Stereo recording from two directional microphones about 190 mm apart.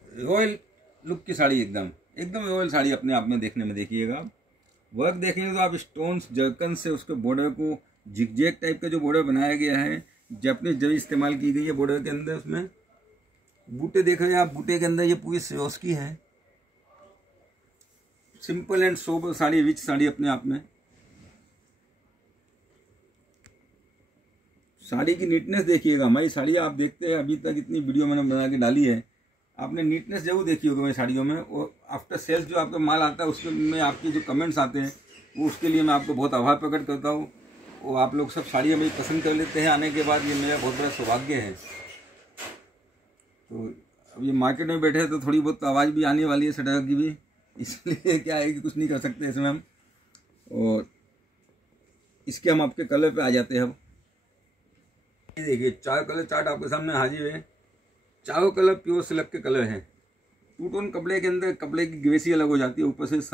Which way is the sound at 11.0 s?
10° right (ahead or behind).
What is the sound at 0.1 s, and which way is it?
A man's voice, 40° right (ahead or behind).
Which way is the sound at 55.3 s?
15° left (ahead or behind).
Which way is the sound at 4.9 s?
40° right (ahead or behind).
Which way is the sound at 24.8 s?
15° left (ahead or behind).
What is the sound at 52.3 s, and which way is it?
Speech, 20° left (ahead or behind).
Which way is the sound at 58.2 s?
5° right (ahead or behind).